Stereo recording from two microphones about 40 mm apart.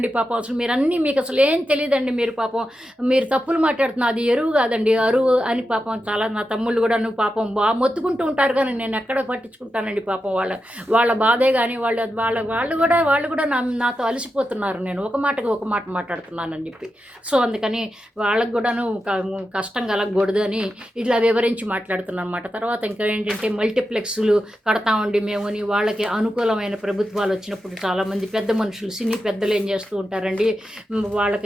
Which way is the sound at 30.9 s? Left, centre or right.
Right.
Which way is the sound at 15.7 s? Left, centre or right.
Right.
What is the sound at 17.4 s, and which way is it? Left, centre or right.
Speech, centre.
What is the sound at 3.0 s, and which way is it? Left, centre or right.
A woman's voice, right.